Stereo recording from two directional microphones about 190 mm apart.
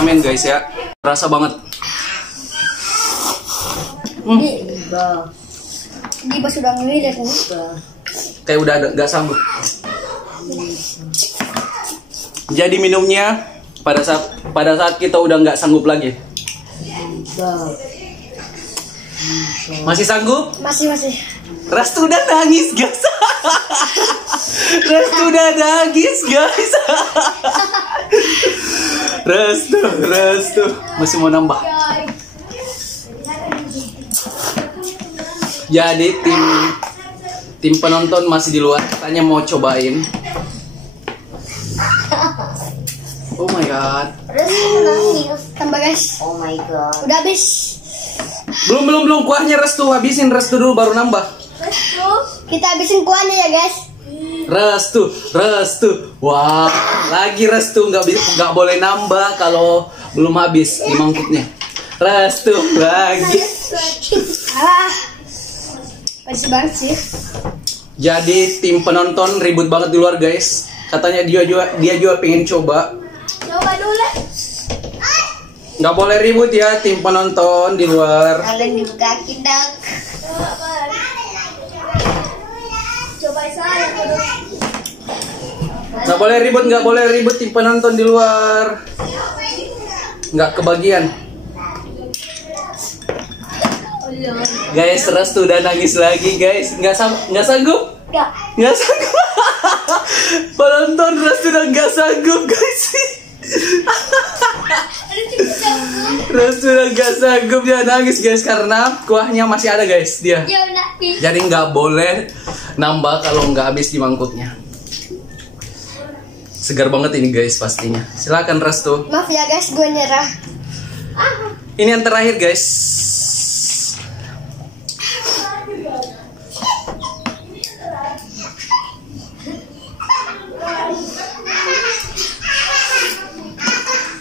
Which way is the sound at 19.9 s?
Centre (ahead or behind).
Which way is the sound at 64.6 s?
15° right (ahead or behind).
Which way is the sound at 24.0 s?
Centre (ahead or behind).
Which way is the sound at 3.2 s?
Centre (ahead or behind).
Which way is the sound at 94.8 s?
Centre (ahead or behind).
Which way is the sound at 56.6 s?
15° right (ahead or behind).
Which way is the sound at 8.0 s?
5° left (ahead or behind).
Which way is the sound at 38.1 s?
5° left (ahead or behind).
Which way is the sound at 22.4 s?
Centre (ahead or behind).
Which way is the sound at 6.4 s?
20° right (ahead or behind).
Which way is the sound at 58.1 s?
15° right (ahead or behind).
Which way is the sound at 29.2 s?
Centre (ahead or behind).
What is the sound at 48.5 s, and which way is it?
A child's voice, 20° right (ahead or behind).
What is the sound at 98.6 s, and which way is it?
Speech, centre (ahead or behind).